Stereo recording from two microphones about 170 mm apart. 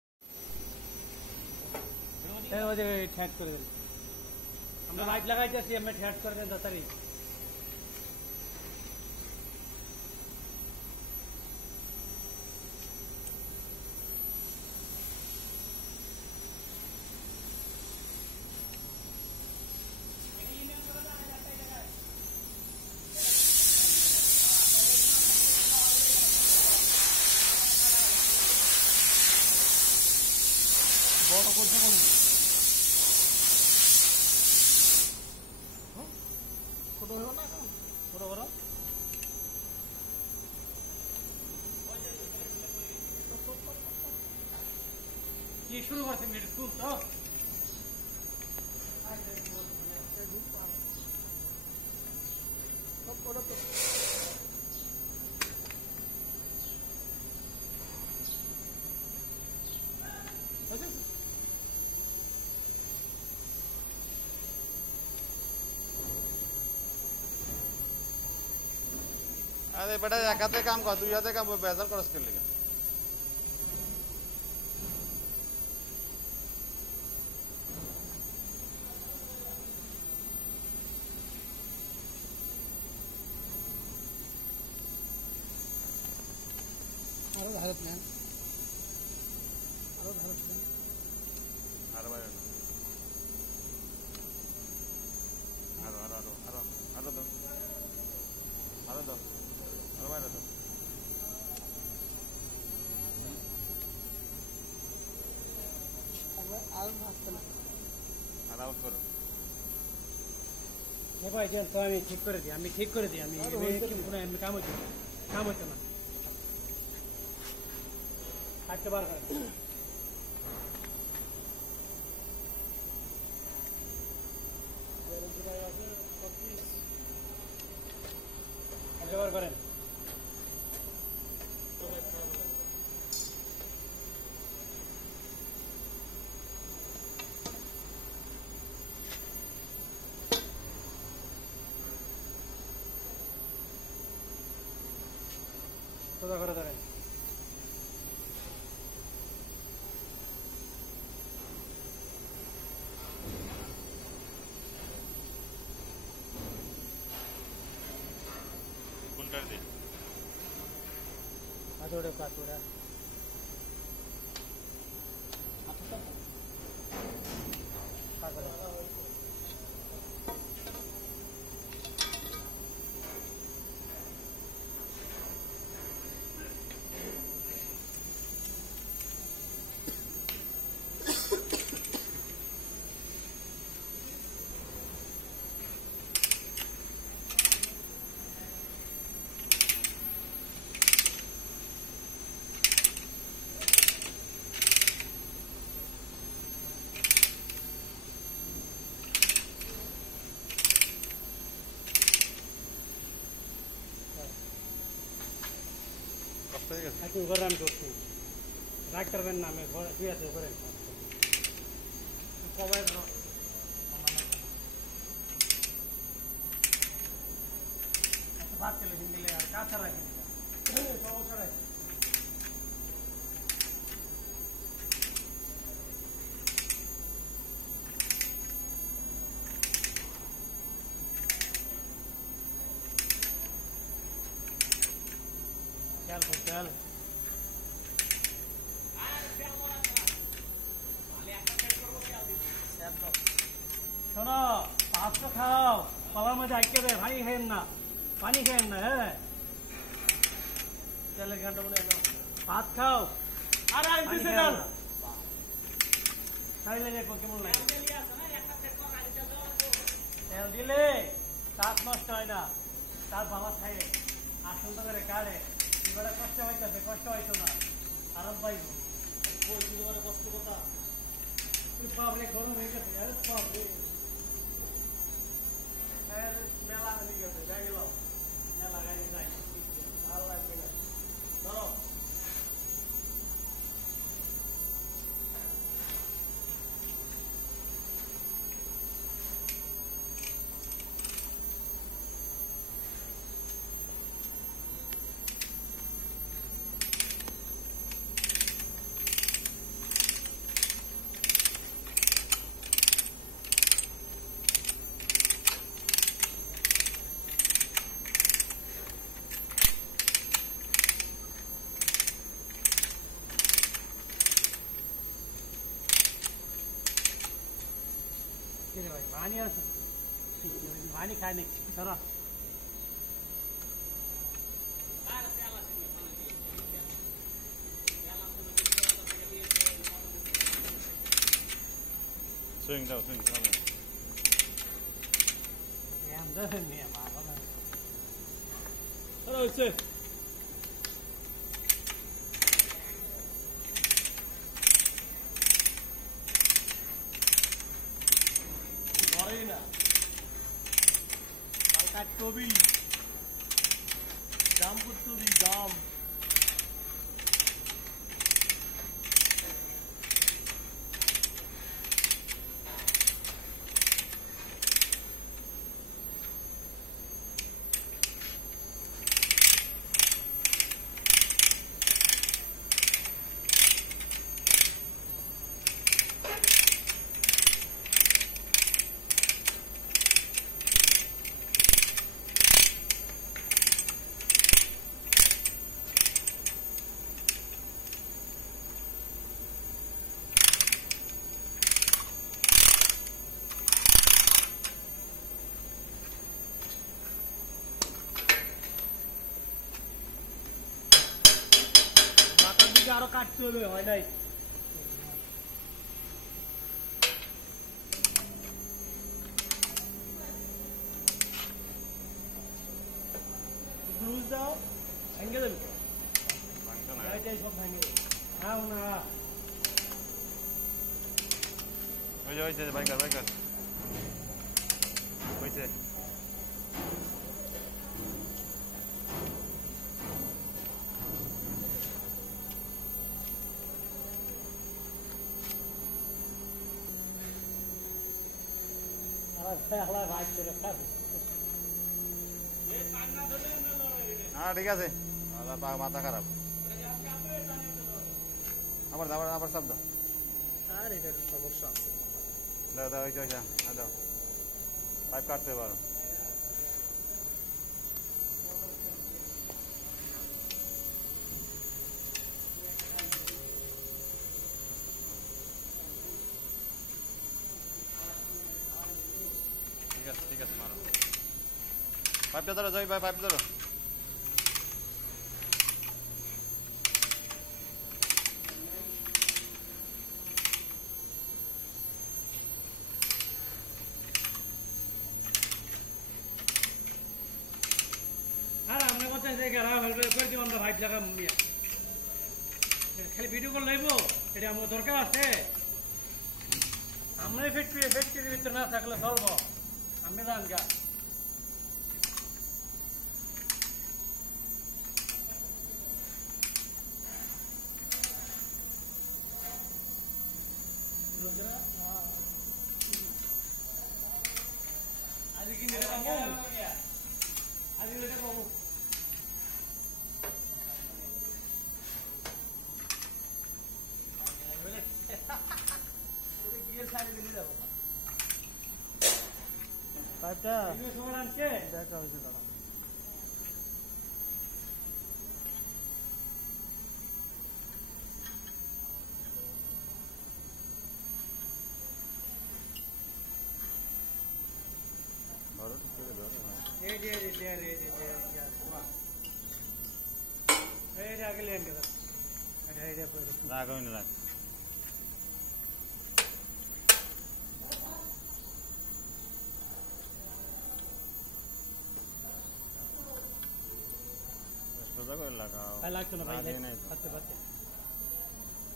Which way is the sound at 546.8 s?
15° right (ahead or behind).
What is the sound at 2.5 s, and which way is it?
Speech, 25° left (ahead or behind).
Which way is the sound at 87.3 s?
55° right (ahead or behind).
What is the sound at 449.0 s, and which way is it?
A man's voice, 10° left (ahead or behind).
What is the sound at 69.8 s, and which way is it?
Speech, 5° right (ahead or behind).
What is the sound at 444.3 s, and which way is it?
Speech, centre (ahead or behind).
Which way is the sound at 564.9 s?
25° left (ahead or behind).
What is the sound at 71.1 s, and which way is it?
Speech, 5° right (ahead or behind).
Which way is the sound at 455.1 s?
15° left (ahead or behind).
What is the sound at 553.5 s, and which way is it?
Speech, centre (ahead or behind).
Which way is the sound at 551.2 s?
5° right (ahead or behind).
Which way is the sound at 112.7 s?
Centre (ahead or behind).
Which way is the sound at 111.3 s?
25° left (ahead or behind).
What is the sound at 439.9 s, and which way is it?
A man's voice, 20° left (ahead or behind).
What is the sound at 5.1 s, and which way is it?
Speech, 40° left (ahead or behind).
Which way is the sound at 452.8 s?
15° left (ahead or behind).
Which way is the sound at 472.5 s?
20° right (ahead or behind).